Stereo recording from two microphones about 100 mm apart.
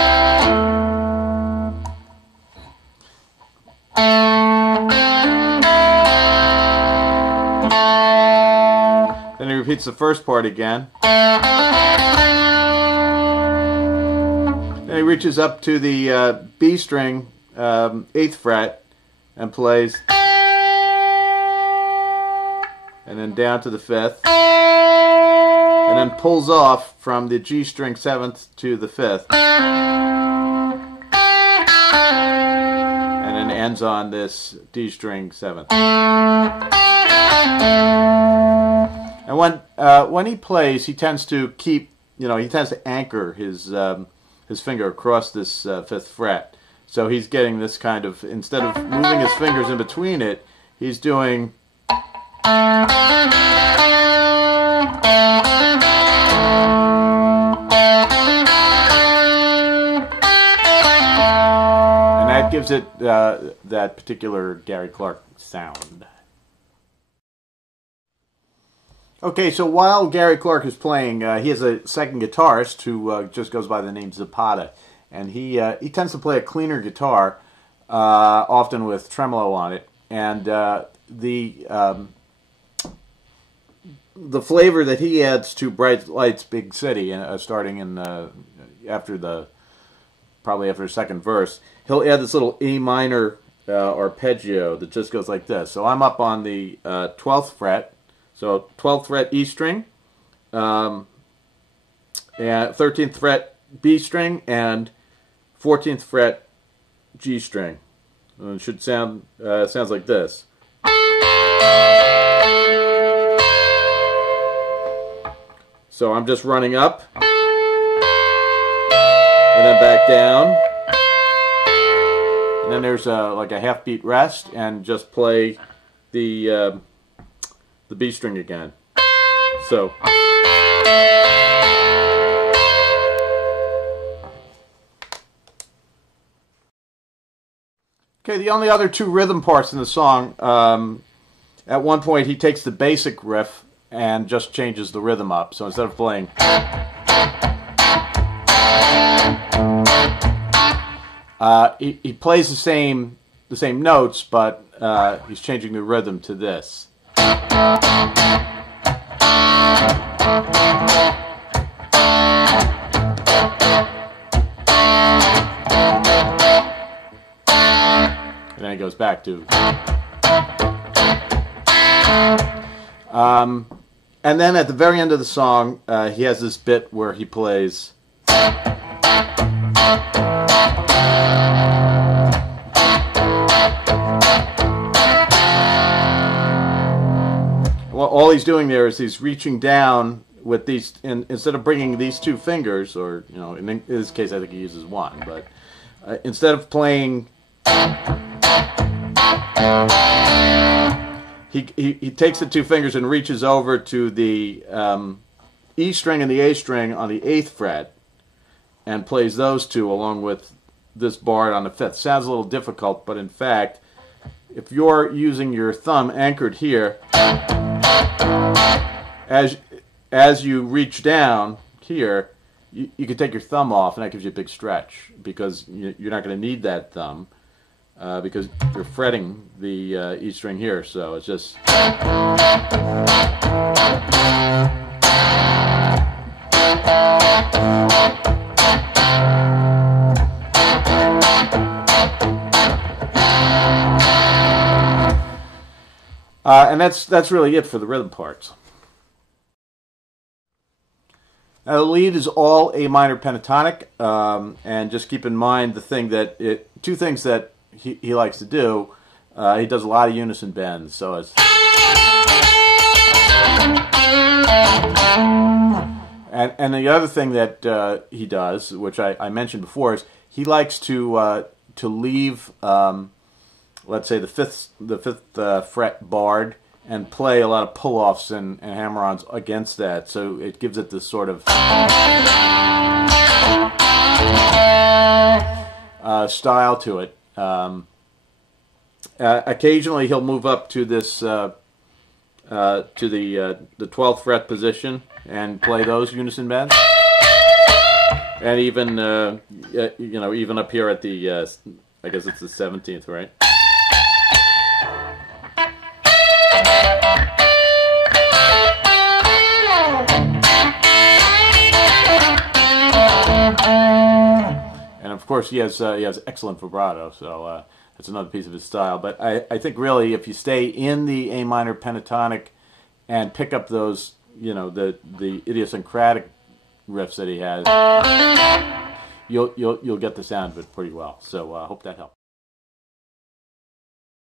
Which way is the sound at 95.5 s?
25° right (ahead or behind).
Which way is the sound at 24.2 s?
50° right (ahead or behind).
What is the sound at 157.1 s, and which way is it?
Music, 50° right (ahead or behind).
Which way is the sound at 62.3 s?
15° right (ahead or behind).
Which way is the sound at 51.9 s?
45° right (ahead or behind).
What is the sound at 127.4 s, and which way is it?
Computer keyboard, 15° right (ahead or behind).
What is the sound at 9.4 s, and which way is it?
Speech, 10° right (ahead or behind).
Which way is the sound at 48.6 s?
50° right (ahead or behind).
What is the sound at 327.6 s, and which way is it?
Speech, 55° right (ahead or behind).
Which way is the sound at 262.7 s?
60° right (ahead or behind).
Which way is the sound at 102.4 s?
20° right (ahead or behind).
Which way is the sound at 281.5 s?
55° right (ahead or behind).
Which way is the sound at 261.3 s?
60° right (ahead or behind).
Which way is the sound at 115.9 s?
20° right (ahead or behind).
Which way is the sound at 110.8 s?
60° right (ahead or behind).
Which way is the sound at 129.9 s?
60° right (ahead or behind).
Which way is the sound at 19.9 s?
50° right (ahead or behind).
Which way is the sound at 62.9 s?
15° right (ahead or behind).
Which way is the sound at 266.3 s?
20° right (ahead or behind).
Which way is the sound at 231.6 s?
45° right (ahead or behind).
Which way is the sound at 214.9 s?
15° right (ahead or behind).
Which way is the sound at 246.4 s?
15° right (ahead or behind).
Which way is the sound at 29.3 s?
50° right (ahead or behind).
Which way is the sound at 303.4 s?
60° right (ahead or behind).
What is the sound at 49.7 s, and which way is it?
Speech, 15° right (ahead or behind).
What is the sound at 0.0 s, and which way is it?
Music, 45° right (ahead or behind).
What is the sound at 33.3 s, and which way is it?
Speech, 15° right (ahead or behind).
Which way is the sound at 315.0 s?
20° right (ahead or behind).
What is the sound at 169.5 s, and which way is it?
Music, 50° right (ahead or behind).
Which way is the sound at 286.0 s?
20° right (ahead or behind).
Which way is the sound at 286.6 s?
20° right (ahead or behind).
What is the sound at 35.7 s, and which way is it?
Music, 45° right (ahead or behind).